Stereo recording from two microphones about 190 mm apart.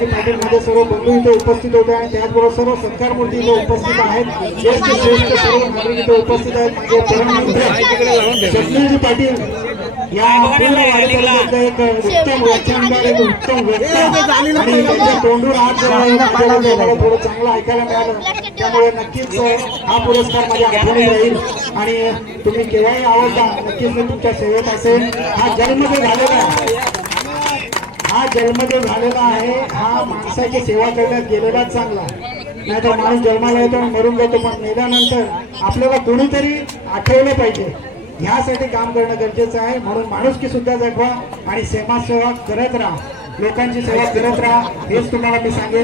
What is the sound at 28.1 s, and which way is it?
A man's voice, 60° left (ahead or behind).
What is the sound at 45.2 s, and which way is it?
A man's voice, 60° left (ahead or behind).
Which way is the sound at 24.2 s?
55° left (ahead or behind).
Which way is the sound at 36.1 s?
55° left (ahead or behind).